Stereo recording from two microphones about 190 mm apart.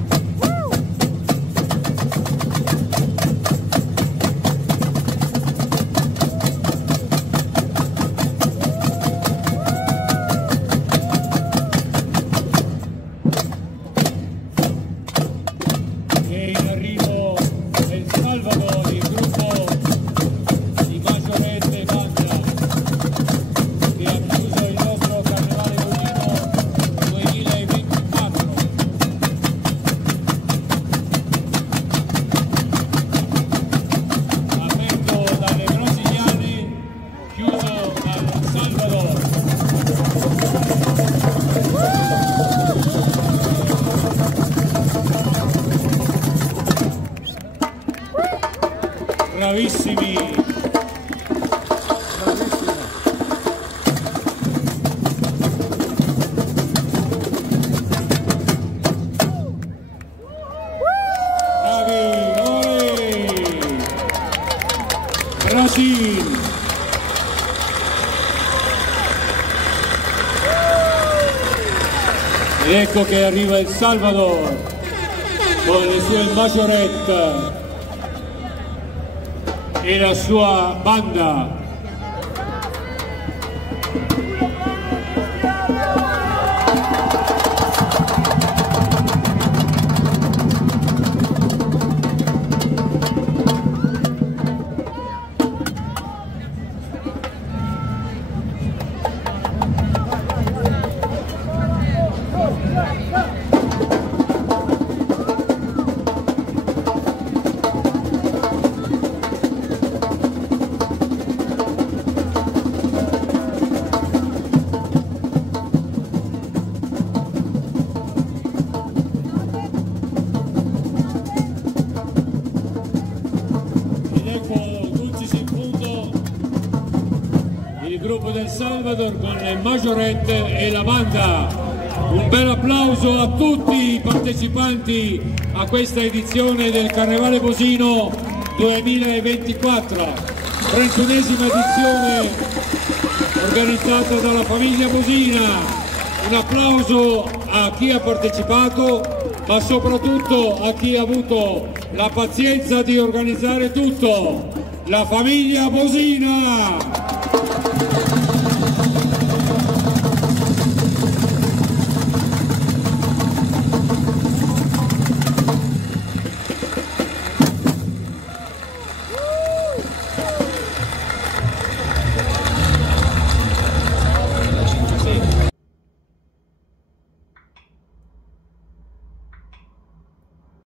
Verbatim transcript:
Bravissimi! Brasil! Ed ecco che arriva El Salvador con le sue majorette e la sua banda. Il gruppo del Salvador con le majorette e la banda. Un bel applauso a tutti i partecipanti a questa edizione del Carnevale Bosino duemilaventiquattro, trentunesima edizione organizzata dalla famiglia Bosina. Un applauso a chi ha partecipato, ma soprattutto a chi ha avuto la pazienza di organizzare tutto, la famiglia Bosina!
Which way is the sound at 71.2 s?
40° left (ahead or behind).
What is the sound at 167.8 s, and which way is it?
Vehicle, 35° left (ahead or behind).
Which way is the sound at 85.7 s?
10° right (ahead or behind).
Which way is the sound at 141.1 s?
40° right (ahead or behind).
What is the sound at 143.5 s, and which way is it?
A man's voice, 35° right (ahead or behind).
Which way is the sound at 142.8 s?
35° left (ahead or behind).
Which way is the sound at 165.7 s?
35° left (ahead or behind).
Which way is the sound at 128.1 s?
35° right (ahead or behind).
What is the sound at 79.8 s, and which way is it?
A man's voice, 35° right (ahead or behind).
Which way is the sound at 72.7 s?
30° right (ahead or behind).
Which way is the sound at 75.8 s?
35° left (ahead or behind).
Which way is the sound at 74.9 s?
40° left (ahead or behind).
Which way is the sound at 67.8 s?
35° left (ahead or behind).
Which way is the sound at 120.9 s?
15° right (ahead or behind).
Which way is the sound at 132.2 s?
30° right (ahead or behind).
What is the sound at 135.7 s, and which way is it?
A man's voice, 30° right (ahead or behind).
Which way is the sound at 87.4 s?
25° right (ahead or behind).